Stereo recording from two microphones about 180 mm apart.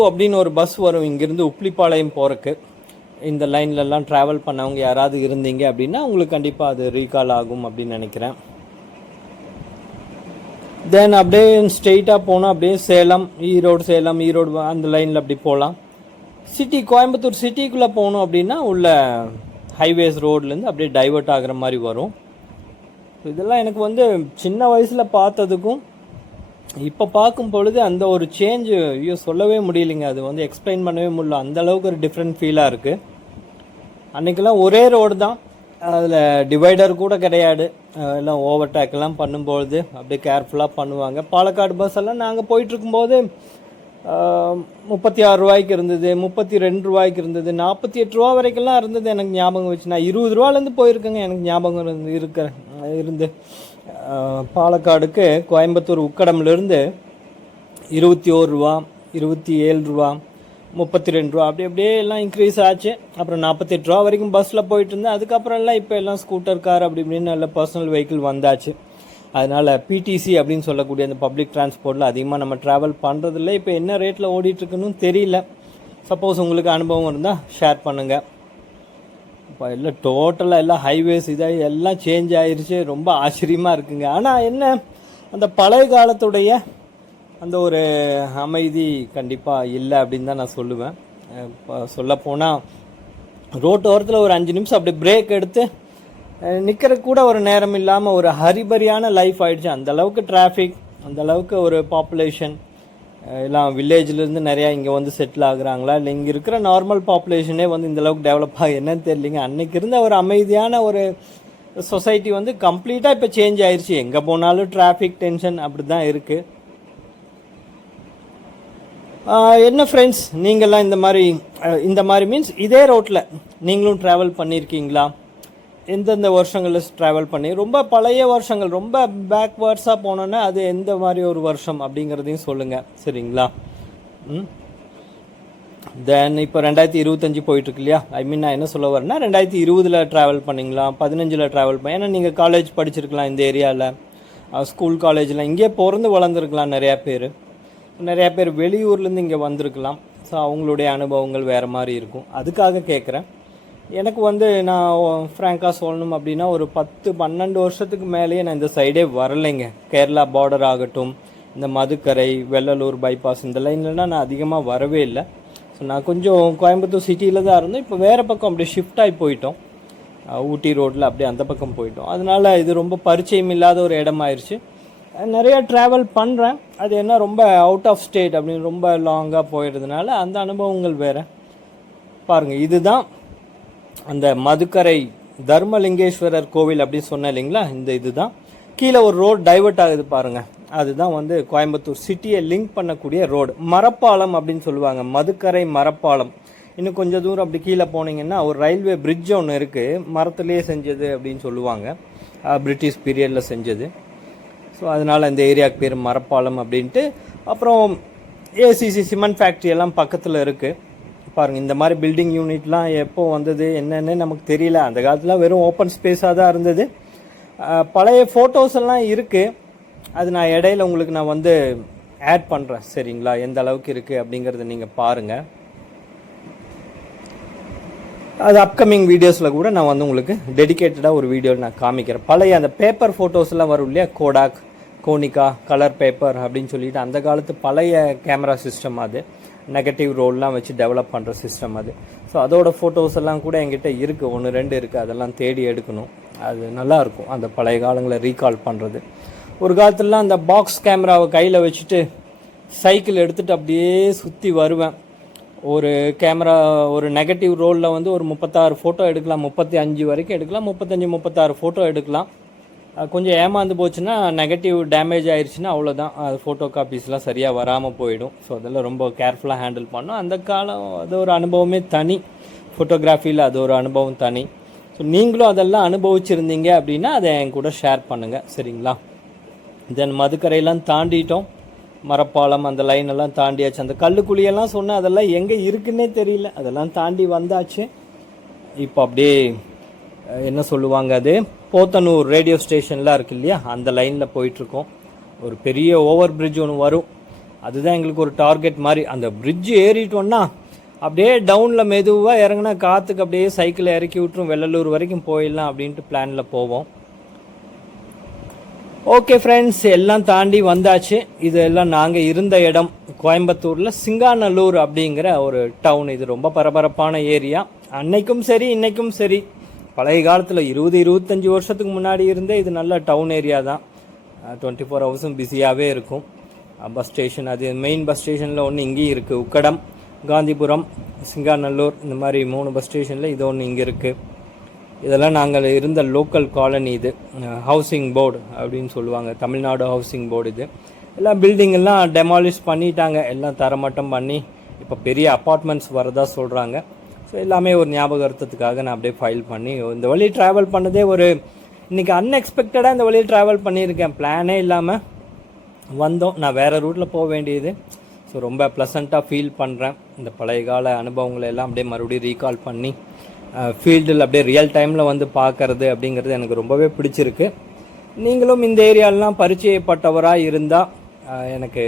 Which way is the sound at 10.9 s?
10° left (ahead or behind).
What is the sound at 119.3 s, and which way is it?
A man's voice, 5° left (ahead or behind).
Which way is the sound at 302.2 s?
Centre (ahead or behind).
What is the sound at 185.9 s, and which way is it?
A man's voice, 5° left (ahead or behind).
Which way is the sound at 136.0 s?
5° left (ahead or behind).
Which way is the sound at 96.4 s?
15° left (ahead or behind).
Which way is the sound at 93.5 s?
5° left (ahead or behind).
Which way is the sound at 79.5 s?
10° left (ahead or behind).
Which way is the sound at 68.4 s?
10° left (ahead or behind).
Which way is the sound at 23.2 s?
10° left (ahead or behind).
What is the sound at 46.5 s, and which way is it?
Speech, 5° left (ahead or behind).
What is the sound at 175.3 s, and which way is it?
Speech, 20° left (ahead or behind).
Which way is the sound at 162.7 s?
5° left (ahead or behind).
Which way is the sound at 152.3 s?
15° left (ahead or behind).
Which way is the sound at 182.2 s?
5° left (ahead or behind).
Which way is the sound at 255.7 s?
5° left (ahead or behind).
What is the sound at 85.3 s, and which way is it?
A man's voice, 20° left (ahead or behind).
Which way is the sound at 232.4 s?
5° left (ahead or behind).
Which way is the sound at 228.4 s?
10° left (ahead or behind).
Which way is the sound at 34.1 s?
10° left (ahead or behind).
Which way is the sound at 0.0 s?
Centre (ahead or behind).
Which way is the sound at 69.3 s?
25° left (ahead or behind).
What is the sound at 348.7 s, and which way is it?
A man's voice, 10° left (ahead or behind).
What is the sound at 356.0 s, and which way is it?
A man's voice, 10° left (ahead or behind).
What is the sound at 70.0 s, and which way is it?
A man's voice, 5° left (ahead or behind).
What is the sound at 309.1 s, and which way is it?
A man's voice, 5° left (ahead or behind).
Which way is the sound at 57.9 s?
5° left (ahead or behind).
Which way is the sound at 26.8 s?
10° left (ahead or behind).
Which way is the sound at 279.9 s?
5° left (ahead or behind).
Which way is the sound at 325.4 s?
15° left (ahead or behind).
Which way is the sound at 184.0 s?
5° left (ahead or behind).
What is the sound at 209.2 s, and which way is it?
A man's voice, 5° left (ahead or behind).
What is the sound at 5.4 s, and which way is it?
A man's voice, 45° left (ahead or behind).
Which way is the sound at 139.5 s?
Centre (ahead or behind).